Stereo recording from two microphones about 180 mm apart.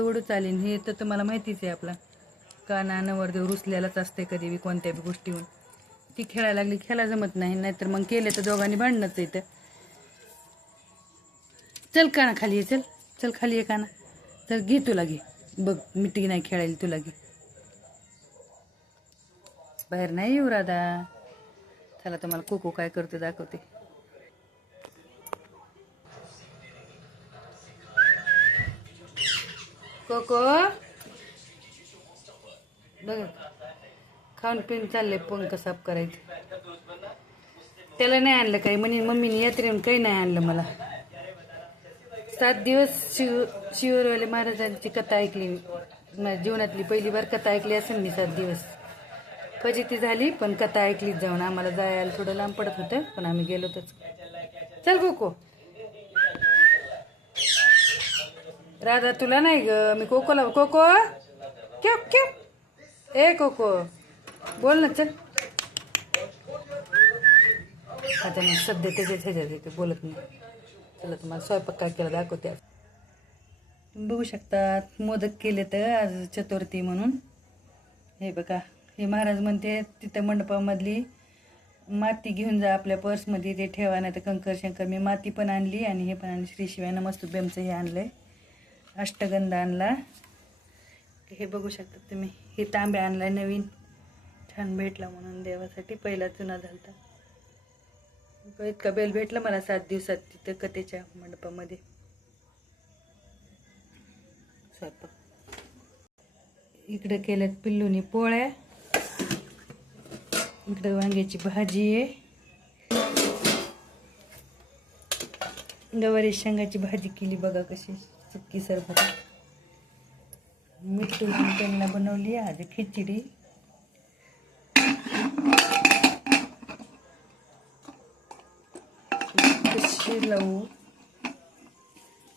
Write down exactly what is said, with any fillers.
एवढं चालेल. हे तर तुम्हाला माहितीच आहे आपला काना नवरदेव रुसलेलाच असते कधी बी कोणत्या बी गोष्टीहून. ती खेळायला लागली खेळा जमत नाही, नाहीतर मग केले तर दोघांनी भांडणंच येतं. चल काना खाली ये, चल चल खाली ये काना, चल घे तुला घे, बघ मिठी नाही खेळायला तुला घे. बाहेर नाही येऊ राधा. चला तुम्हाला कोको काय करतो दाखवते. कोको बघ खाऊन पिऊन चालले पंख साफ करायचं. त्याला नाही आणलं काही, म्हणे मम्मीने यात्रेहून काही नाही आणलं मला. सात दिवस शिव शिवरवाले महाराजांची कथा ऐकली मी. माझ्या जीवनातली पहिली बार कथा ऐकली असेल मी. सात दिवस फजिती झाली पण कथा ऐकलीच जाऊन. आम्हाला जायला थोडं लांब पडत होतं पण आम्ही गेलो होतच. चल कोको. राधा तुला नाही ग, मी कोकोला. कोको क्यों क्यों ए कोको बोल ना. चल आता मी सध्या त्याच्याच ह्याच्यात येते बोलत नाही. चला तुम्हाला स्वयंपाक काय केला दाखवते. तुम्ही बघू शकतात मोदक केले तर आज चतुर्थी म्हणून. हे बघा हे महाराज म्हणते तिथं मंडपामधली माती घेऊन जा आपल्या पर्समध्ये, ते ठेवा नाही तर कंकर शंकर. मी माती पण आणली आणि हे पण आणली. श्री शिवाय नमस्तुभ्यमचं हे आणलंय. अष्टगंध आणला. हे बघू शकता तुम्ही. हे तांब्या आणलाय नवीन, छान भेटला म्हणून देवासाठी. पहिला जुना झालता. इतका बेल भेटला मला सात दिवसात तिथं कथेच्या मंडपामध्ये. स्वयंपाक इकडं केल्यात पिल्लूनी पोळ्या, इकडं वांग्याची भाजी आहे, गवारी शेंगाची भाजी केली बघा कशी सुक्की सरबत. मिठू त्यांना बनवली आज खिचडी. कशी लावू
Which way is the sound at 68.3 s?
10° left (ahead or behind).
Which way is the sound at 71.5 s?
20° left (ahead or behind).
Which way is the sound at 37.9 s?
5° left (ahead or behind).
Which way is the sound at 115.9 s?
Centre (ahead or behind).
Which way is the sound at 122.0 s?
10° right (ahead or behind).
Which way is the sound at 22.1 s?
Centre (ahead or behind).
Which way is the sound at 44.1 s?
10° left (ahead or behind).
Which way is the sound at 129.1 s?
5° left (ahead or behind).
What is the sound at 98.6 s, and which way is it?
Speech, centre (ahead or behind).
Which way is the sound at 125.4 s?
Centre (ahead or behind).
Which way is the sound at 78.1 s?
Centre (ahead or behind).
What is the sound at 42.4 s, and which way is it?
A woman's voice, 10° left (ahead or behind).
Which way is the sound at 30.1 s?
5° left (ahead or behind).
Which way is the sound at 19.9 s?
10° left (ahead or behind).